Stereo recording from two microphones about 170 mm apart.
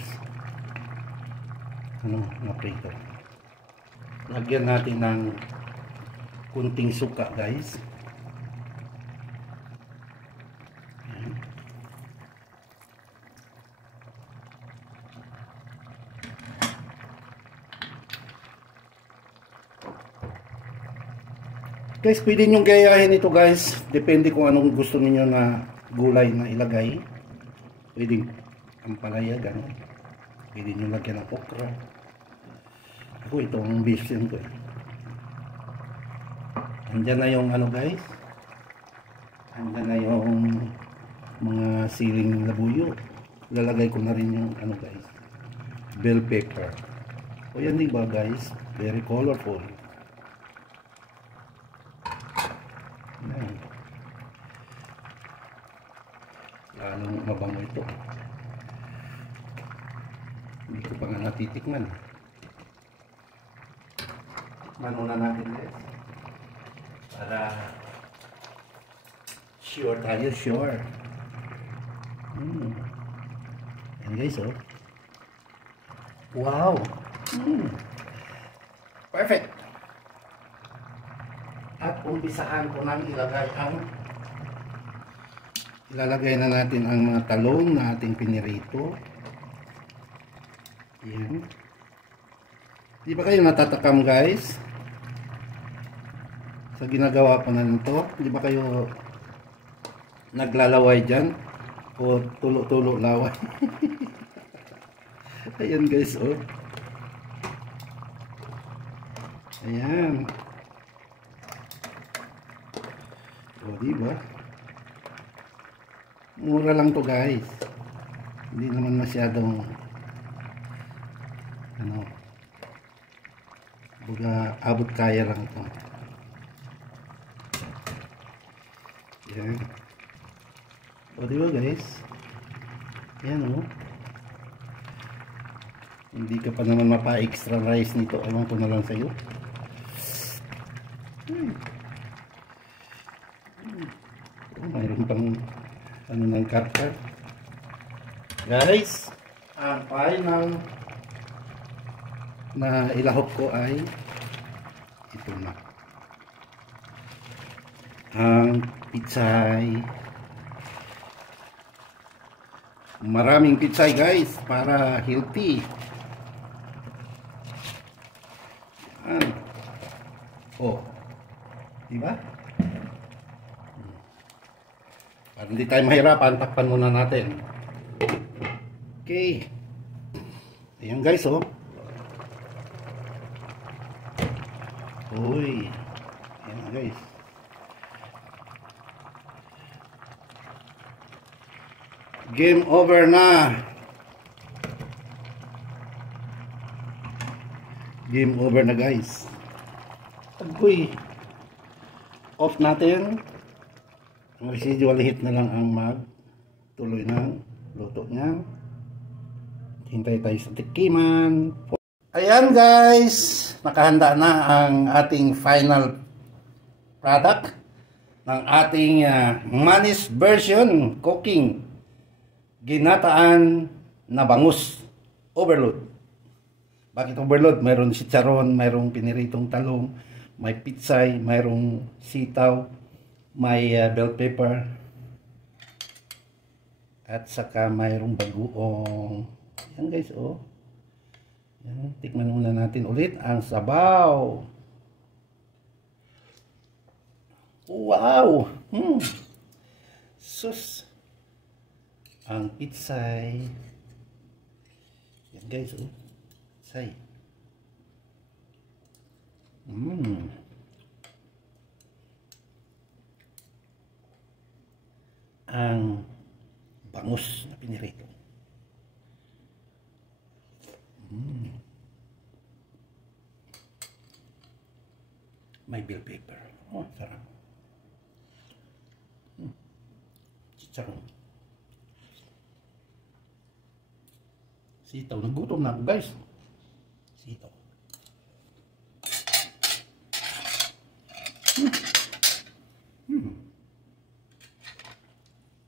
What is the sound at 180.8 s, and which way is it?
Speech, 50° left (ahead or behind).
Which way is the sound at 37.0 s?
45° left (ahead or behind).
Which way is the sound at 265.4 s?
40° right (ahead or behind).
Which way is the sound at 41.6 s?
55° left (ahead or behind).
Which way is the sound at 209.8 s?
35° left (ahead or behind).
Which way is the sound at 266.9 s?
35° right (ahead or behind).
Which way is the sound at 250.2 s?
35° right (ahead or behind).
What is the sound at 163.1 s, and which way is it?
Speech, 70° left (ahead or behind).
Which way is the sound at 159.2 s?
65° left (ahead or behind).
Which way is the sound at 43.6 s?
60° left (ahead or behind).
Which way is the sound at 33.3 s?
60° left (ahead or behind).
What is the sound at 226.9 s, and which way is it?
Speech, 35° right (ahead or behind).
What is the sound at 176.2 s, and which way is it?
A man's voice, 35° left (ahead or behind).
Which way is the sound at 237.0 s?
35° right (ahead or behind).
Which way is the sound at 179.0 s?
55° left (ahead or behind).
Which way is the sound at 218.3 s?
45° right (ahead or behind).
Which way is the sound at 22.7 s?
60° left (ahead or behind).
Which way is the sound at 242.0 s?
35° right (ahead or behind).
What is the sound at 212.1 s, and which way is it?
Speech, 25° right (ahead or behind).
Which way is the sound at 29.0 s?
70° left (ahead or behind).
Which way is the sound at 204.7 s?
50° left (ahead or behind).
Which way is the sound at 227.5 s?
35° right (ahead or behind).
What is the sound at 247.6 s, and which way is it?
Speech, 35° right (ahead or behind).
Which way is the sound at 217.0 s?
30° right (ahead or behind).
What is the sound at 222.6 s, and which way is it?
Speech, 40° right (ahead or behind).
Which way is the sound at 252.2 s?
35° right (ahead or behind).